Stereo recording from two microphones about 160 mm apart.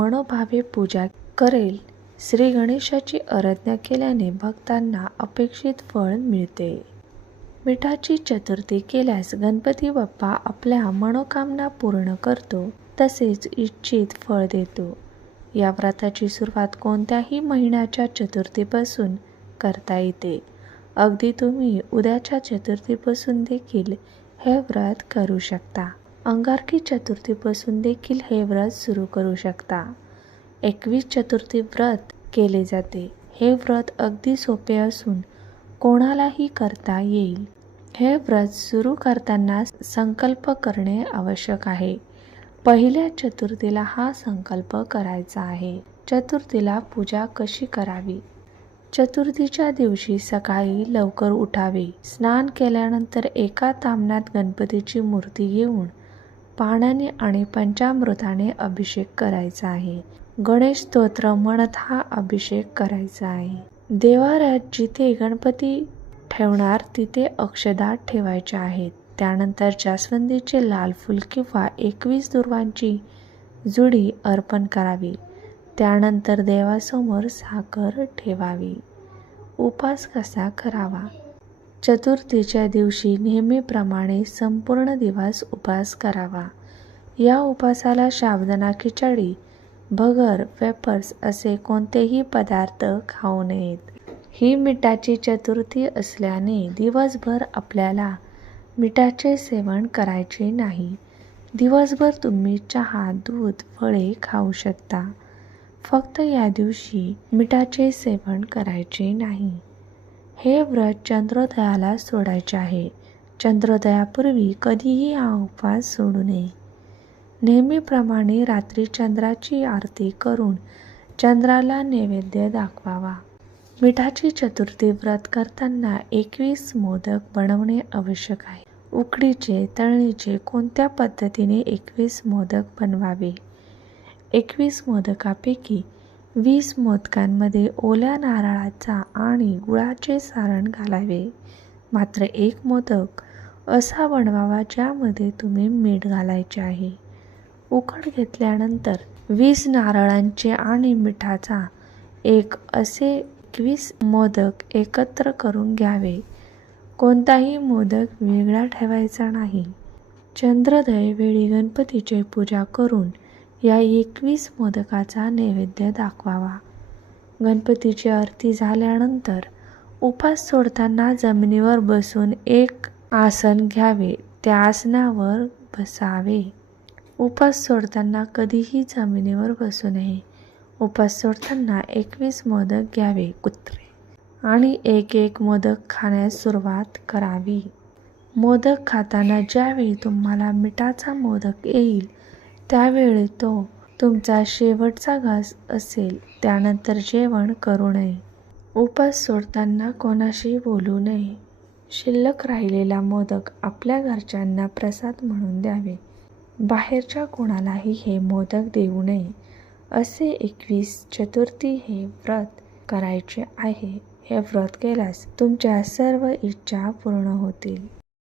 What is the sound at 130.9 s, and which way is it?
A woman's voice, 40° right (ahead or behind).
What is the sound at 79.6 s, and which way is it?
A woman's voice, 30° right (ahead or behind).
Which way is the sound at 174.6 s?
45° right (ahead or behind).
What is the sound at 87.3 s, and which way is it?
A woman's voice, 40° right (ahead or behind).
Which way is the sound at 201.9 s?
35° right (ahead or behind).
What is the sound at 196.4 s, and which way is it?
A woman's voice, 35° right (ahead or behind).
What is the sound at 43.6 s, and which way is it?
A woman's voice, 35° right (ahead or behind).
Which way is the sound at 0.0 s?
40° right (ahead or behind).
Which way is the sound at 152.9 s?
45° right (ahead or behind).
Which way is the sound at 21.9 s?
35° right (ahead or behind).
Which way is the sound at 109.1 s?
35° right (ahead or behind).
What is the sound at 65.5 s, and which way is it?
A woman's voice, 35° right (ahead or behind).